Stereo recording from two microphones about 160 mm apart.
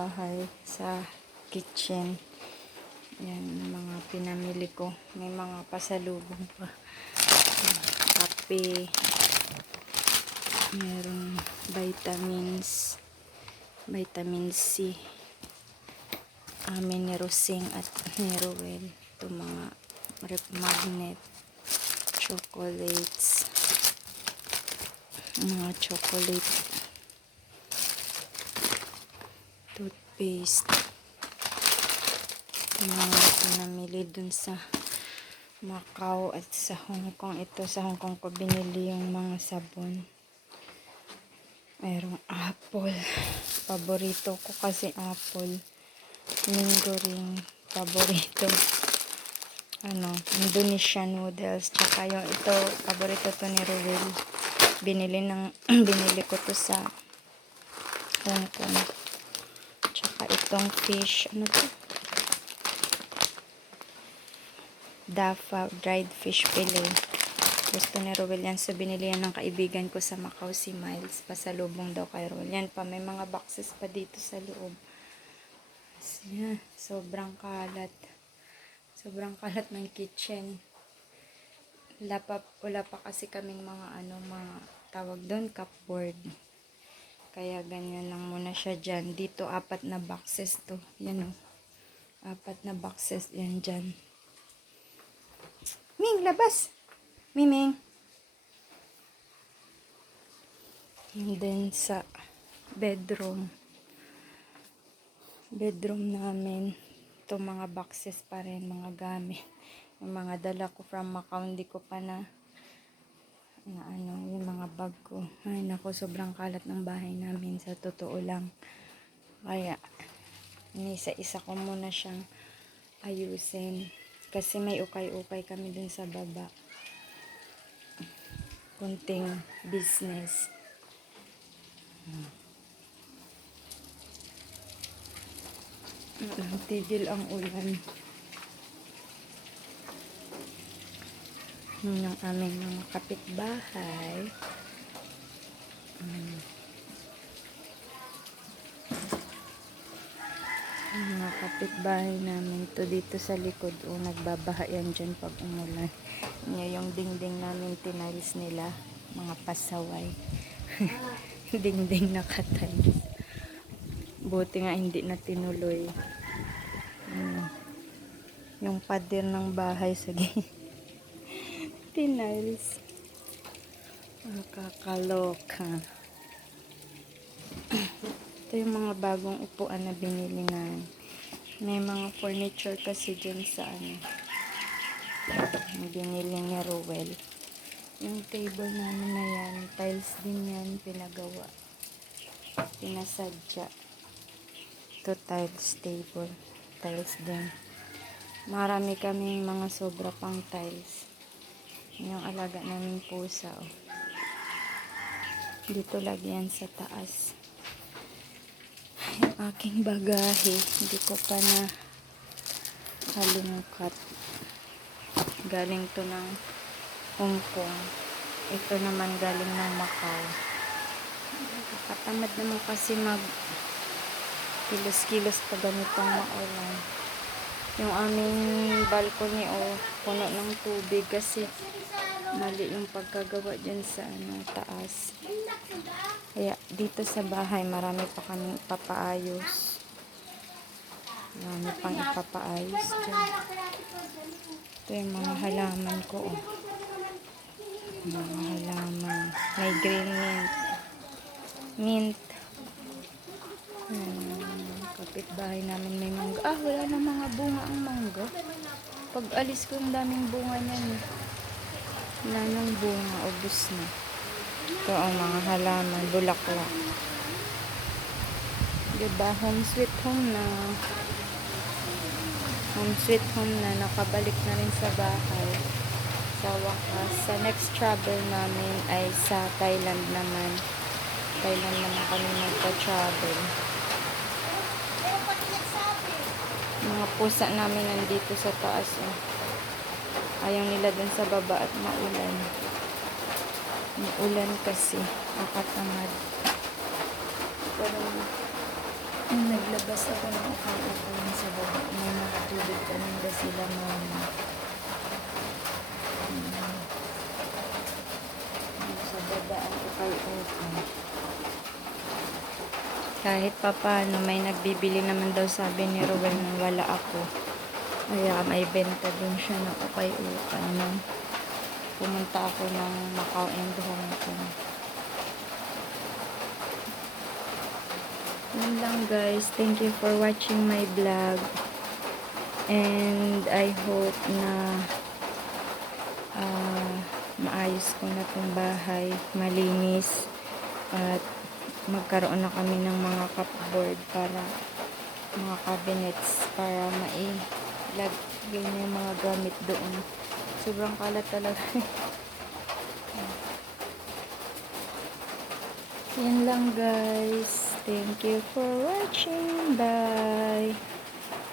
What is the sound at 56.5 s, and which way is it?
Speech, centre (ahead or behind).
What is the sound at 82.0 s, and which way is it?
Speech, centre (ahead or behind).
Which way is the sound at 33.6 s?
5° left (ahead or behind).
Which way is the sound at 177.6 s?
15° right (ahead or behind).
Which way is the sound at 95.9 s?
Centre (ahead or behind).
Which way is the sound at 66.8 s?
55° right (ahead or behind).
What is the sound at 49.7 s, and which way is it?
Speech, centre (ahead or behind).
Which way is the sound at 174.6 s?
Centre (ahead or behind).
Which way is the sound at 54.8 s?
Centre (ahead or behind).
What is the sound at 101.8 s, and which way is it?
A woman's voice, centre (ahead or behind).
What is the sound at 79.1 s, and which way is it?
Speech, 5° right (ahead or behind).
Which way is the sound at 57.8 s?
15° right (ahead or behind).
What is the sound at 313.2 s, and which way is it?
Speech, 5° right (ahead or behind).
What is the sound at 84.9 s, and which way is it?
Speech, centre (ahead or behind).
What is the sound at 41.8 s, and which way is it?
Speech, 5° right (ahead or behind).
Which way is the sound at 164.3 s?
10° left (ahead or behind).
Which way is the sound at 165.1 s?
15° right (ahead or behind).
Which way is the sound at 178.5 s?
5° right (ahead or behind).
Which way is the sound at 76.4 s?
5° left (ahead or behind).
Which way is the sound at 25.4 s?
Centre (ahead or behind).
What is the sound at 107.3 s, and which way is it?
A woman's voice, centre (ahead or behind).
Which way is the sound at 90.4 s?
Centre (ahead or behind).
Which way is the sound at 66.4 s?
40° right (ahead or behind).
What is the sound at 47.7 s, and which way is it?
Speech, 5° right (ahead or behind).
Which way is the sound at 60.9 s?
Centre (ahead or behind).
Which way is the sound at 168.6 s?
Centre (ahead or behind).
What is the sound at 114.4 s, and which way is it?
Speech, 5° left (ahead or behind).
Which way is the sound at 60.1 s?
Centre (ahead or behind).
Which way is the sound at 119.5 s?
5° right (ahead or behind).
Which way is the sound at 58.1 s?
Centre (ahead or behind).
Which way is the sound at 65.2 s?
Centre (ahead or behind).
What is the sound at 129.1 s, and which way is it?
Speech, centre (ahead or behind).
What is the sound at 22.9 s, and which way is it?
Crumpling, 25° right (ahead or behind).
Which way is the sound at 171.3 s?
5° left (ahead or behind).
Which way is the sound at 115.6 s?
10° right (ahead or behind).